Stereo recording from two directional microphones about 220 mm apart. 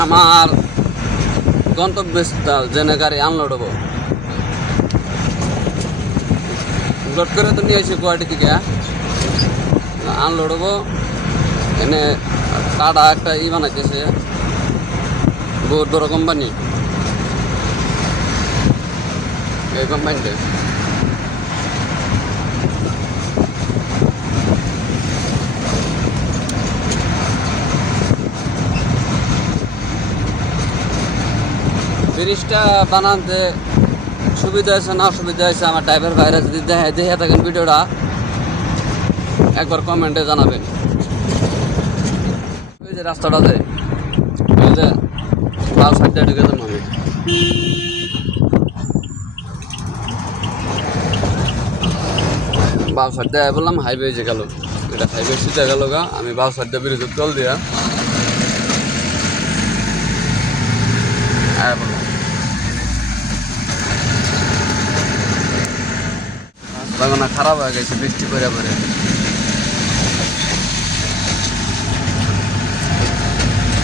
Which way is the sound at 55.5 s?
20° right (ahead or behind).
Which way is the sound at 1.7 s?
20° right (ahead or behind).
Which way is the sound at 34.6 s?
20° right (ahead or behind).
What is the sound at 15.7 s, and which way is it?
Speech, 20° right (ahead or behind).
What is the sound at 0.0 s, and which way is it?
Speech, 20° right (ahead or behind).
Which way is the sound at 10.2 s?
20° right (ahead or behind).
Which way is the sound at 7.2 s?
20° right (ahead or behind).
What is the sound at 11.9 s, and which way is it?
Speech, 20° right (ahead or behind).